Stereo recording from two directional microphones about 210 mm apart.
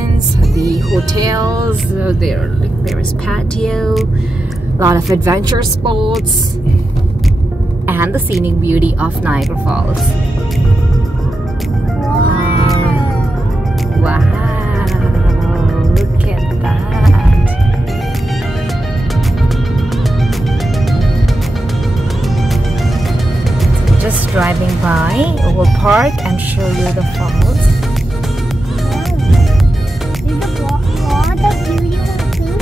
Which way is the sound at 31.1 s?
Centre (ahead or behind).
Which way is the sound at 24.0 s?
5° right (ahead or behind).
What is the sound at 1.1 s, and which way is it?
A woman's voice, 15° right (ahead or behind).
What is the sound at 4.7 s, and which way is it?
A woman's voice, 15° right (ahead or behind).